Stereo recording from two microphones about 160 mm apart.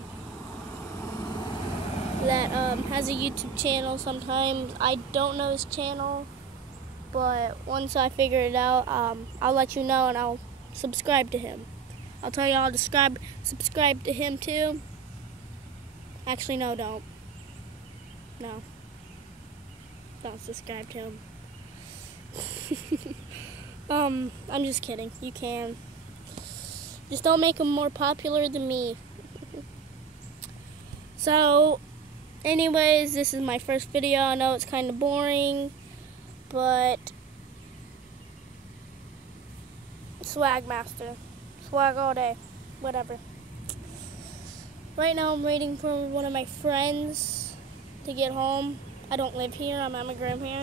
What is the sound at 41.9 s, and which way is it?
Speech, 40° right (ahead or behind).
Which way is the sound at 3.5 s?
20° right (ahead or behind).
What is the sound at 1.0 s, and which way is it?
Vehicle, 15° left (ahead or behind).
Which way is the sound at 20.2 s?
25° right (ahead or behind).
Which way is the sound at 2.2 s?
20° right (ahead or behind).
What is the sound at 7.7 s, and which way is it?
A woman's voice, 25° right (ahead or behind).